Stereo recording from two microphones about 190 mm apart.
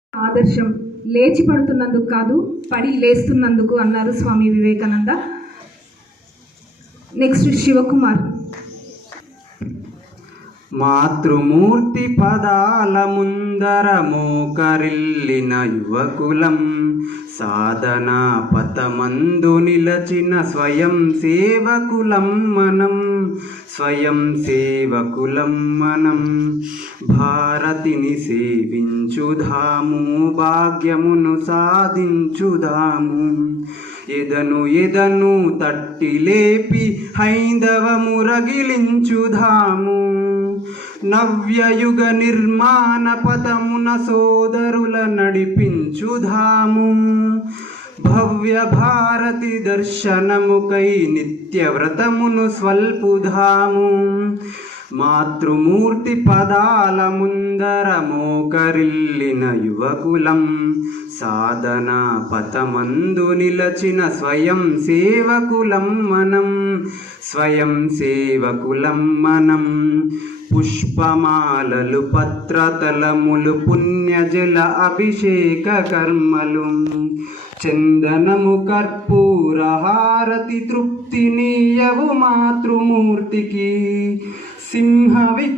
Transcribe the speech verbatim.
ఆదర్శం లేచి పడుతున్నందుకు కాదు, పడి లేస్తున్నందుకు అన్నారు స్వామి వివేకానంద. నెక్స్ట్ శివకుమార్. మాతృమూర్తి పదాల ముందర మోకరిల్లిన యువకులం, సాధనా పథమందు నిలచిన స్వయం సేవకులం మనం, స్వయం సేవకులం మనం. భారతిని సేవించుదాము, భాగ్యమును సాధించుదాము. ఎదను ఎదను తట్టి లేపి హైందవము రగిలించుదాము. నవ్యయుగ నిర్మాణ పథమున సోదరుల నడిపించుదాము. భవ్య భారతి దర్శనముకై నిత్య వ్రతమును స్వల్పుధాము. మాతృమూర్తి పదాల ముందర మోకరిల్లిన యువకులం, సాధనా పథమందు నిలచిన స్వయం సేవకులం మనం, స్వయం సేవకులం మనం. పుష్పమాలలు పత్రతలములు పుణ్యజల అభిషేక కర్మలు, చందనము కర్పూర హారతి తృప్తినీయవు మాతృమూర్తికి. సింహ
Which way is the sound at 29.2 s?
70° right (ahead or behind).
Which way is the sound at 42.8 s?
70° right (ahead or behind).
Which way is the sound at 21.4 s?
75° right (ahead or behind).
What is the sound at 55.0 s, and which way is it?
Speech, 70° right (ahead or behind).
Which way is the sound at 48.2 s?
75° right (ahead or behind).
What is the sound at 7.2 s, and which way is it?
A woman's voice, 55° right (ahead or behind).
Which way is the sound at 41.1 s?
70° right (ahead or behind).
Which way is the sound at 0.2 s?
55° right (ahead or behind).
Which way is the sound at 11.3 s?
65° right (ahead or behind).